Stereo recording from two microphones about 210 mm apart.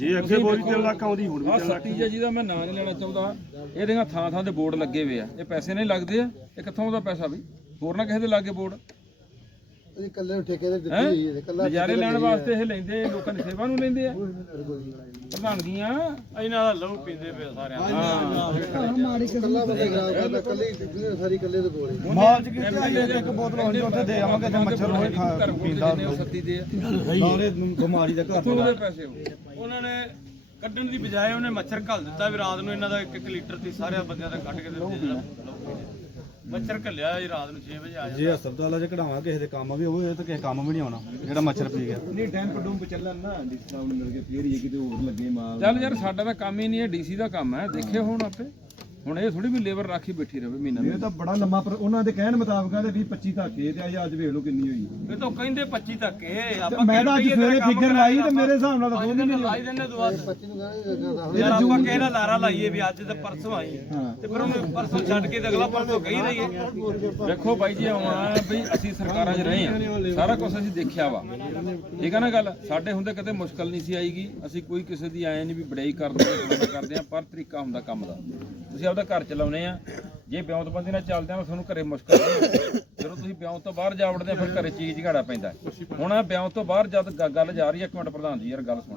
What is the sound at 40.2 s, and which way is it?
A man's voice, 5° left (ahead or behind).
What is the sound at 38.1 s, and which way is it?
A man's voice, 55° left (ahead or behind).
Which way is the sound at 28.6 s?
55° right (ahead or behind).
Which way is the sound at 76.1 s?
55° right (ahead or behind).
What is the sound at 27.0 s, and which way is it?
Speech, 20° left (ahead or behind).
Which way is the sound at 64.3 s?
Centre (ahead or behind).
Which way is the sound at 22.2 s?
5° left (ahead or behind).